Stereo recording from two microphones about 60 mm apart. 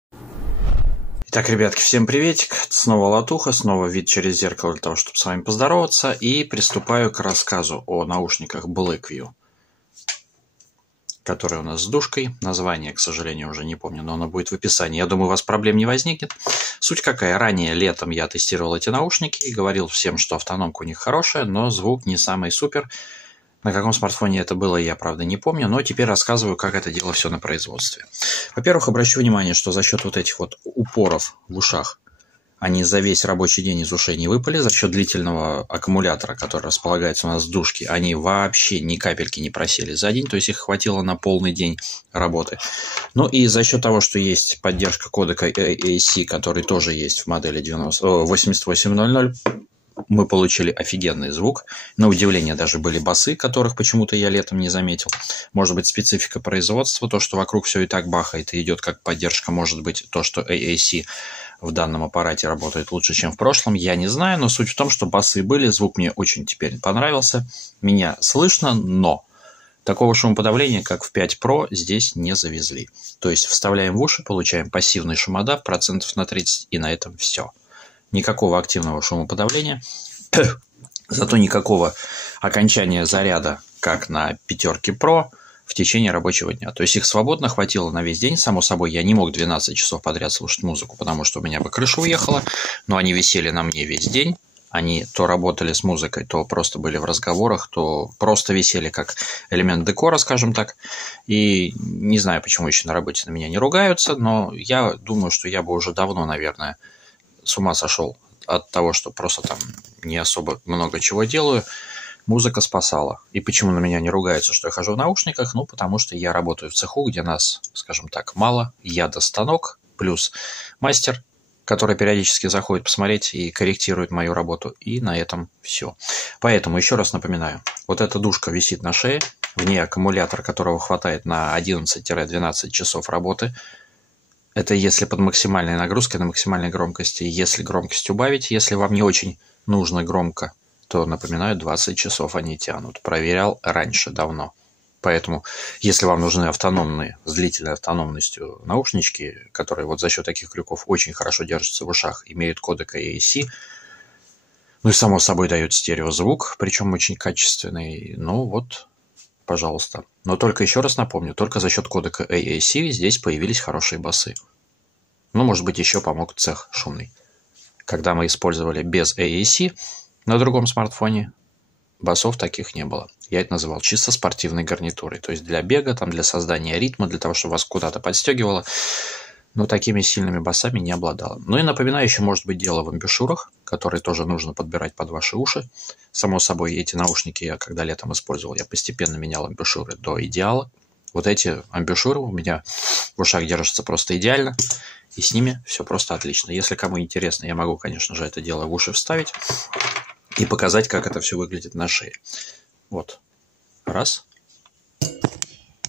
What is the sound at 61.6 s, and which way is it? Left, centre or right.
Speech, left.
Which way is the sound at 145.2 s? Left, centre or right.
Centre.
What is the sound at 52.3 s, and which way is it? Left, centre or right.
Speech, left.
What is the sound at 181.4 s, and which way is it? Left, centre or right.
Speech, left.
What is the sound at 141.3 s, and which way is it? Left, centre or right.
Speech, centre.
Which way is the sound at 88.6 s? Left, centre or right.
Centre.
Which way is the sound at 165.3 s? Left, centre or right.
Centre.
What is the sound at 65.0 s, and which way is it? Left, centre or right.
Speech, left.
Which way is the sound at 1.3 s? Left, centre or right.
Left.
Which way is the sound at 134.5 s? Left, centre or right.
Centre.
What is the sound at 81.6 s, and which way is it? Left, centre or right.
Speech, right.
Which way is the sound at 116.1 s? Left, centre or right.
Left.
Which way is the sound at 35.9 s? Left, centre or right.
Left.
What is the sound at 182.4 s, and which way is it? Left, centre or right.
Speech, left.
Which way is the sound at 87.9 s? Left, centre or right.
Left.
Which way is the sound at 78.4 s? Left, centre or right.
Left.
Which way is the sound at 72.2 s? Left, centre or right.
Left.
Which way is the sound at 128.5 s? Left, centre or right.
Left.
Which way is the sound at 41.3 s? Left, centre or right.
Right.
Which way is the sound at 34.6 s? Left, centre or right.
Left.